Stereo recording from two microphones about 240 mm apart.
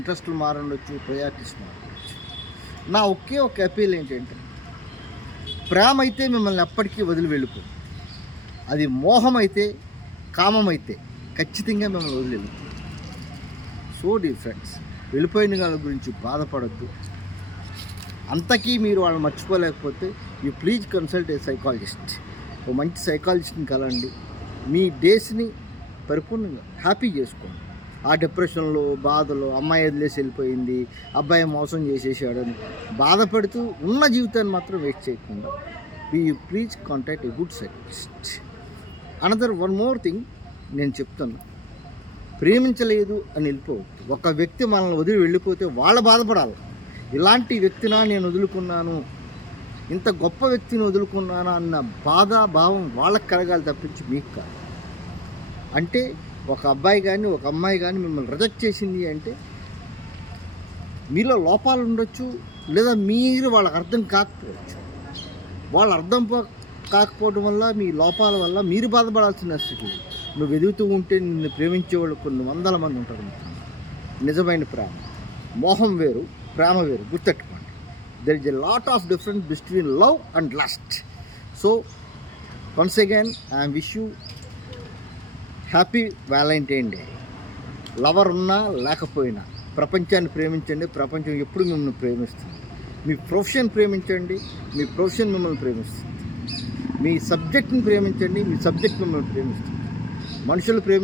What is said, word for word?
ఇంట్రెస్ట్లు మారుండొచ్చు, priorities మారుండొచ్చు. నా ఒకే ఒక appeal ఏంటంటే, ప్రేమ అయితే మిమ్మల్ని ఎప్పటికీ వదిలి వెళ్ళిపో, అది మోహం అయితే, కామం అయితే ఖచ్చితంగా మిమ్మల్ని వదిలి వెళ్ళిపో. So difference. వెళ్ళిపోయిన వాళ్ళ గురించి బాధపడద్దు. అంతకీ మీరు వాళ్ళని మర్చిపోలేకపోతే you please consult a psychologist. ఓ మంచి సైకాలజిస్ట్ని కలండి. మీ డేస్ని పరిపూర్ణంగా హ్యాపీ చేసుకోండి. ఆ డిప్రెషన్లో, బాధలో, అమ్మాయి వదిలేసి వెళ్ళిపోయింది, అబ్బాయి మోసం చేసేసాడని బాధపడుతూ ఉన్న జీవితాన్ని మాత్రం వేస్ట్ చేయకుండా you please contact a good psychologist. Another one more thing నేను చెప్తాను, ప్రేమించలేదు అని వెళ్ళిపోవద్దు. ఒక వ్యక్తి మనల్ని వదిలి వెళ్ళిపోతే వాళ్ళు బాధపడాలి. ఇలాంటి వ్యక్తినా నేను వదులుకున్నాను, ఇంత గొప్ప వ్యక్తిని వదులుకున్నాను అన్న బాధ భావం వాళ్ళకి కలగాలి తప్పించి మీకు కాదు. అంటే ఒక అబ్బాయి కానీ ఒక అమ్మాయి కానీ మిమ్మల్ని రిజెక్ట్ చేసింది అంటే మీలో లోపాలు ఉండొచ్చు, లేదా మీరు వాళ్ళకి అర్థం కాకపోవచ్చు. వాళ్ళు అర్థం కాకపోవడం వల్ల, మీ లోపాల వల్ల మీరు బాధపడాల్సిన స్థితి. నువ్వు ఎదుగుతూ ఉంటే నిన్ను ప్రేమించేవాళ్ళు కొన్ని వందల మంది ఉంటారు. నిజమైన ప్రేమ, మోహం వేరు, ప్రేమ వేరు, గుర్తెట్టుకోండి. There is a lot of difference between love and lust. So once again I wish you happy Valentine day. Lover ఉన్నా లేకపోయినా ప్రపంచాన్ని ప్రేమించండి, ప్రపంచం ఎప్పుడు మిమ్మల్ని ప్రేమిస్తుంది. మీ ప్రొఫెషన్ ప్రేమించండి, మీ ప్రొఫెషన్ మిమ్మల్ని ప్రేమిస్తుంది. మీ సబ్జెక్ట్ని ప్రేమించండి, మీ సబ్జెక్ట్ మిమ్మల్ని ప్రేమిస్తుంది. మనుషులు ప్రేమి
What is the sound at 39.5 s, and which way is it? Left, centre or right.
Speech, left.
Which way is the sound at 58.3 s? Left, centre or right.
Centre.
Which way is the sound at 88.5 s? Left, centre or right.
Left.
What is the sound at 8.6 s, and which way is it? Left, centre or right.
A man's voice, centre.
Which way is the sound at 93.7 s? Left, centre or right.
Centre.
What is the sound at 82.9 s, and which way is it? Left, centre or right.
Speech, centre.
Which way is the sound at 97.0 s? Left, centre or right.
Centre.